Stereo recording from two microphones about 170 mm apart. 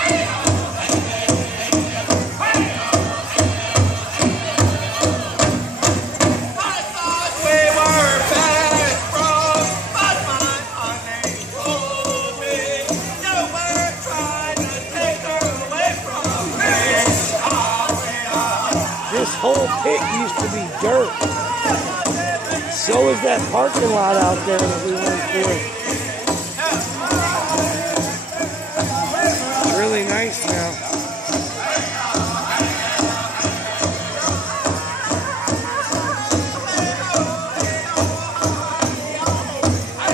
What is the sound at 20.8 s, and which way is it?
Speech, 5° right (ahead or behind).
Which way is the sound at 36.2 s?
20° left (ahead or behind).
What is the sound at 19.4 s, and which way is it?
Run, centre (ahead or behind).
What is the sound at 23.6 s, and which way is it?
Speech, 15° right (ahead or behind).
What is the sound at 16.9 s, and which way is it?
Music, 5° left (ahead or behind).